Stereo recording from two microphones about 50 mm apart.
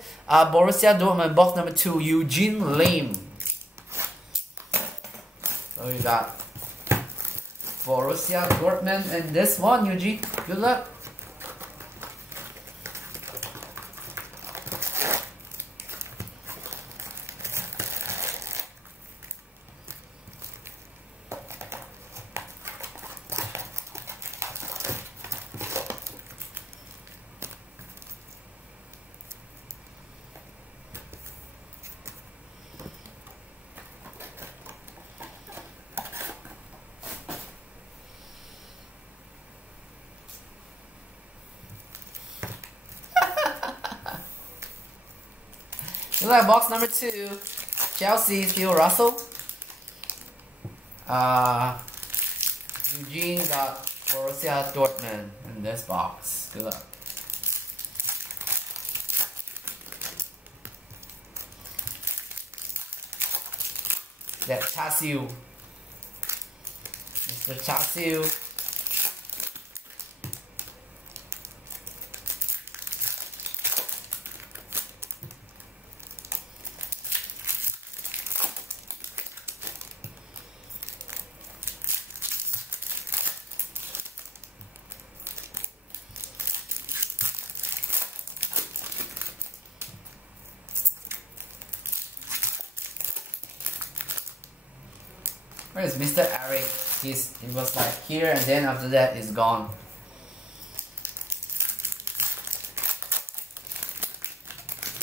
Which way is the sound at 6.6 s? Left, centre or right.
Right.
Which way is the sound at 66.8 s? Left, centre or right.
Right.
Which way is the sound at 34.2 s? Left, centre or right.
Right.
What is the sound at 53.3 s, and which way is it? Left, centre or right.
Speech, right.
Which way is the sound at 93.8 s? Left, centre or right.
Right.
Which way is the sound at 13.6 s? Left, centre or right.
Right.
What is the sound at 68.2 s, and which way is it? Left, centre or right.
Crumpling, right.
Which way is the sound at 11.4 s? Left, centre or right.
Right.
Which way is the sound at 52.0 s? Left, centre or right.
Right.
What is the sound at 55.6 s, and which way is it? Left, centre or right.
Speech, centre.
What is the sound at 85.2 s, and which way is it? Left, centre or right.
Typewriter, right.